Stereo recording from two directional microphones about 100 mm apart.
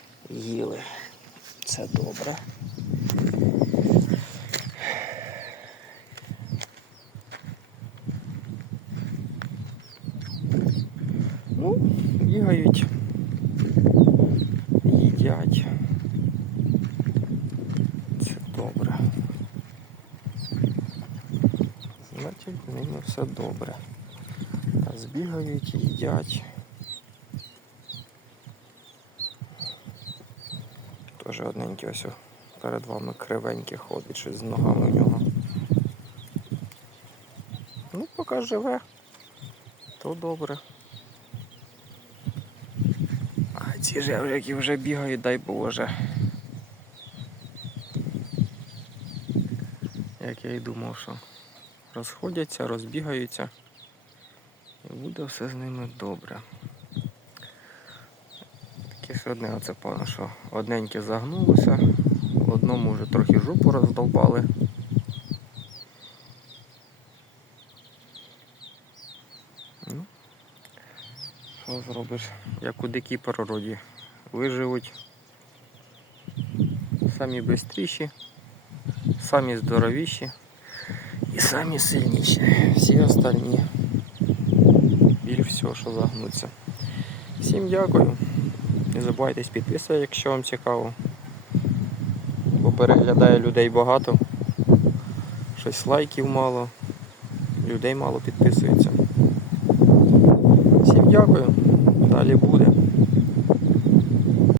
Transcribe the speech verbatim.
їли. Це добре. Ну, бігають, їдять. Це добре. Значить, з ними все добре. А збігають, їдять. Тоже одненький ось перед вами кривенький ходить, щось з ногами у нього. Ну, поки живе, то добре. А ці ж, які вже бігають, дай Боже. Як я й думав, що розходяться, розбігаються і буде все з ними добре. Таке ж одне оце певно, що одненьке загнулося, одному вже трохи жопу роздовбали. Ну, що зробиш, як у дикій природі. Виживуть самі бистріші, самі здоровіші і самі сильніші. Всі остальні біль всього, що загнуться. Всім дякую. Не забувайте підписатися, якщо вам цікаво. Бо переглядає людей багато. Щось лайків мало. Людей мало підписується. Всім дякую. Далі буде.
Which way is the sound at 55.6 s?
5° left (ahead or behind).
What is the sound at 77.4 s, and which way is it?
Speech, 20° left (ahead or behind).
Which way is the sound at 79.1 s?
25° left (ahead or behind).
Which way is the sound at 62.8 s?
30° left (ahead or behind).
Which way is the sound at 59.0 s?
25° left (ahead or behind).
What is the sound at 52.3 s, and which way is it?
Speech, 25° left (ahead or behind).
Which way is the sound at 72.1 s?
15° left (ahead or behind).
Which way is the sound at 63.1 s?
25° left (ahead or behind).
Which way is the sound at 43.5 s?
30° left (ahead or behind).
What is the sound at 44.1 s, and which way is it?
Speech, 10° left (ahead or behind).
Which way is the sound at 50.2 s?
5° left (ahead or behind).